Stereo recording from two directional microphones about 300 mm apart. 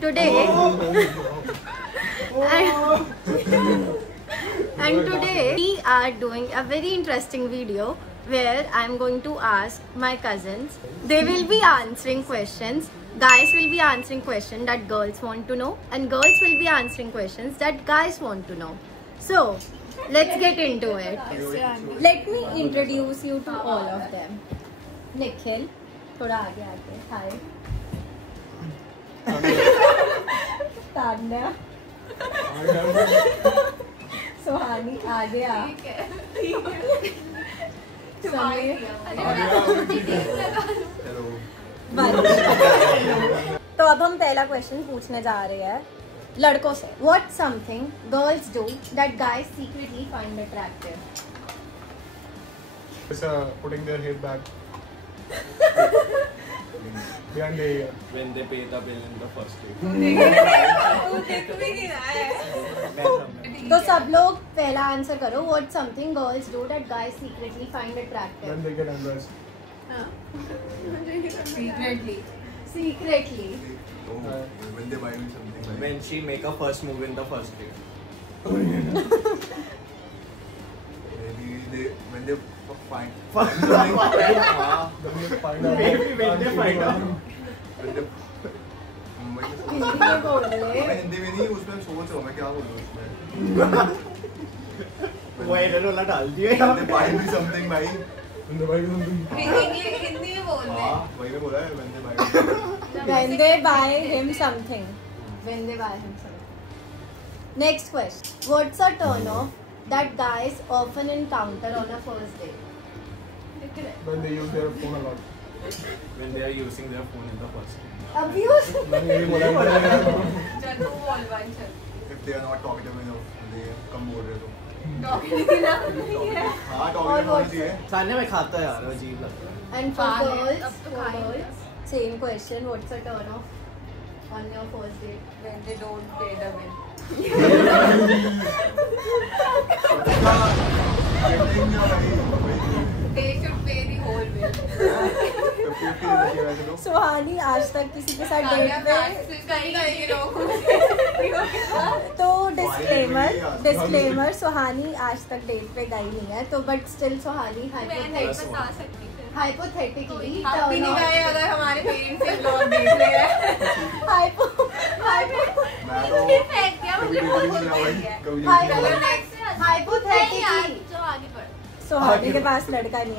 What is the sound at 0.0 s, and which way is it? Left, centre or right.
A woman's voice, centre.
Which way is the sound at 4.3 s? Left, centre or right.
Centre.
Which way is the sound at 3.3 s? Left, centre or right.
Centre.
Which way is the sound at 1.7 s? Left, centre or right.
Centre.